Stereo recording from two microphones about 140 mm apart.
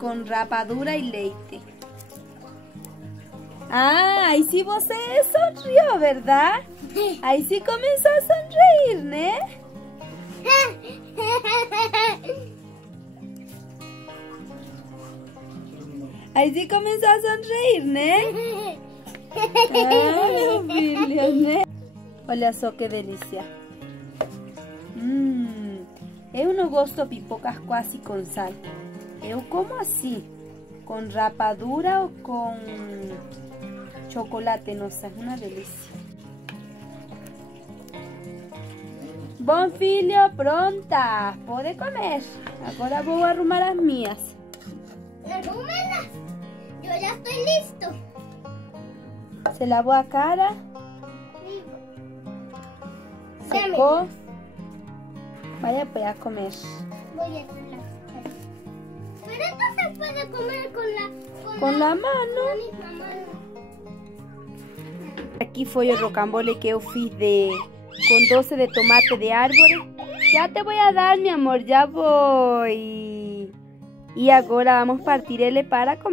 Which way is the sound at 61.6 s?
25° left (ahead or behind).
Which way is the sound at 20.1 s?
40° left (ahead or behind).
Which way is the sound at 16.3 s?
60° left (ahead or behind).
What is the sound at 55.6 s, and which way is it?
Speech, 25° left (ahead or behind).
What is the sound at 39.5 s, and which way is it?
A woman's voice, 10° left (ahead or behind).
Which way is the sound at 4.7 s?
15° left (ahead or behind).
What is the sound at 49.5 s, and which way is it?
Speech, 25° left (ahead or behind).